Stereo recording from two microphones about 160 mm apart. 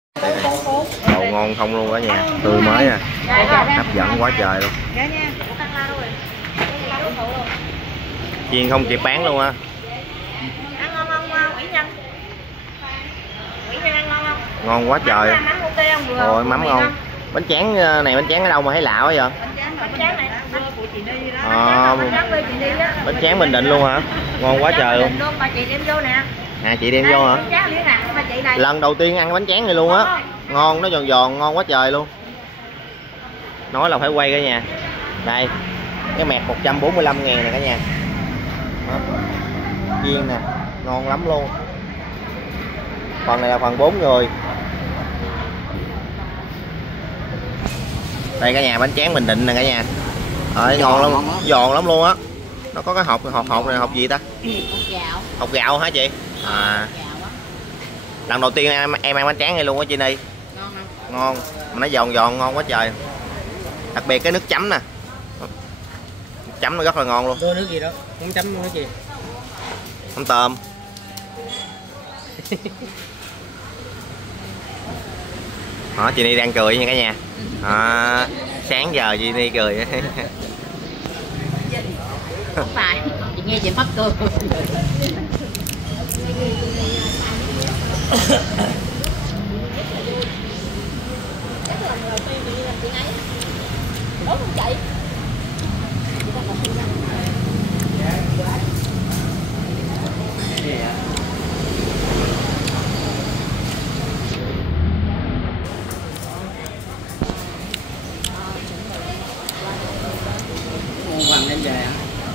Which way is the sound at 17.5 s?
25° left (ahead or behind).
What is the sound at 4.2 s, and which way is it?
Speech, 15° left (ahead or behind).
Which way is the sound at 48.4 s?
10° left (ahead or behind).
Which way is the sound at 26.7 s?
55° left (ahead or behind).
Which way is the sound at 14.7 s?
10° left (ahead or behind).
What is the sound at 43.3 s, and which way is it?
Speech, 20° left (ahead or behind).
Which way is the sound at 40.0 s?
25° left (ahead or behind).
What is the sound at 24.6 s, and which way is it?
Speech, 5° left (ahead or behind).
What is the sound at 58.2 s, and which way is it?
Speech, 5° left (ahead or behind).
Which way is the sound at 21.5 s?
40° left (ahead or behind).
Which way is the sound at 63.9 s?
5° left (ahead or behind).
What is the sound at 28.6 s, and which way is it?
Speech, 30° left (ahead or behind).